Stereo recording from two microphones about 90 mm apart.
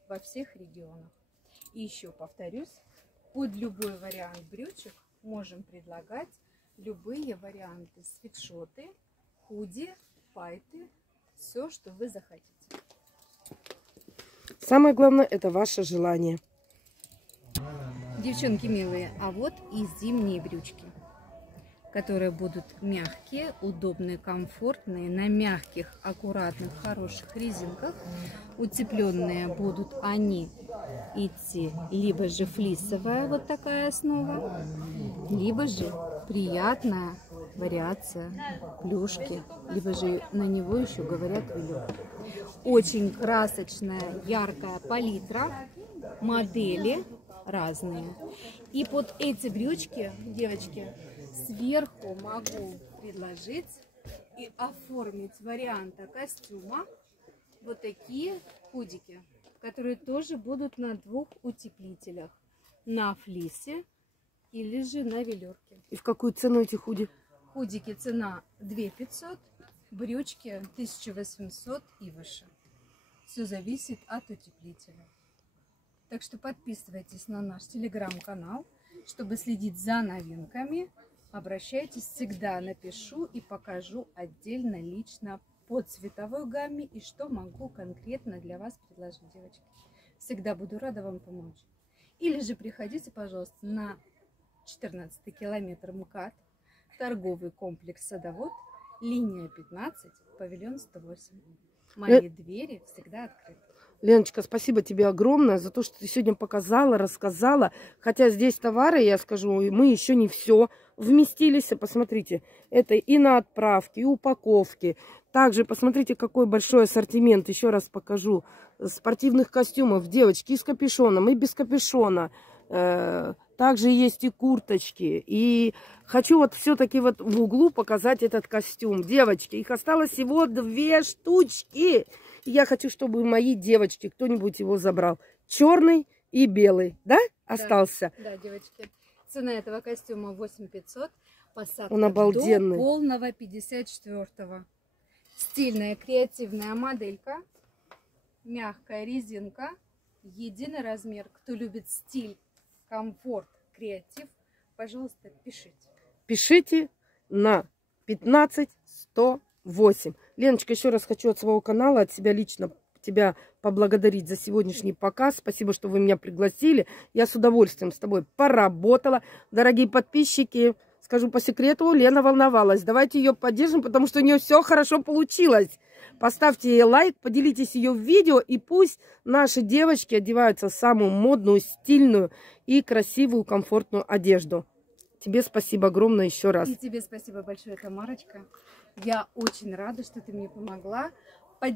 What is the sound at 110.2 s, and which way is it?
Speech, 15° left (ahead or behind).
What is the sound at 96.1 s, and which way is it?
Speech, centre (ahead or behind).